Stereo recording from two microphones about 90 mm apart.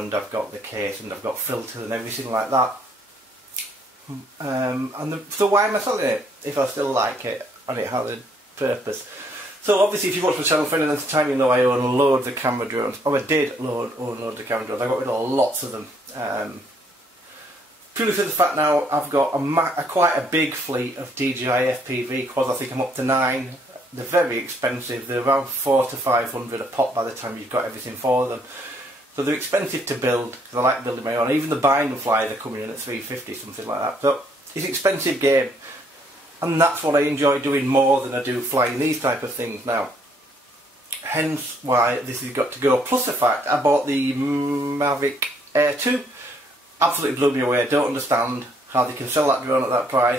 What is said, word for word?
and I've got the case and I've got filters and everything like that. Um, and the, so why am I selling it if I still like it and it has a purpose? So obviously if you watch my channel for any length of time, you know I own loads of camera drones. Oh, I did load, own loads of camera drones. I got rid of lots of them. Um, purely for the fact now I've got a, a quite a big fleet of D J I F P V quads. I think I'm up to nine. They're very expensive. They're around four to five hundred a pop by the time you've got everything for them. So they're expensive to build because I like building my own. Even the bind and fly, they're coming in at three fifty, something like that. So it's an expensive game, and that's what I enjoy doing more than I do flying these type of things now. Hence why this has got to go. Plus the fact I bought the Mavic Air two. Absolutely blew me away. I don't understand how they can sell that drone at that price.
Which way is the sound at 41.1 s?
25° right (ahead or behind).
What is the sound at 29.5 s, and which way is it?
Speech, 30° right (ahead or behind).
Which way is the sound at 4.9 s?
30° right (ahead or behind).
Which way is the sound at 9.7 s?
25° right (ahead or behind).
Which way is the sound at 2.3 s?
35° right (ahead or behind).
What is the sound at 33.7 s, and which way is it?
Speech, 40° right (ahead or behind).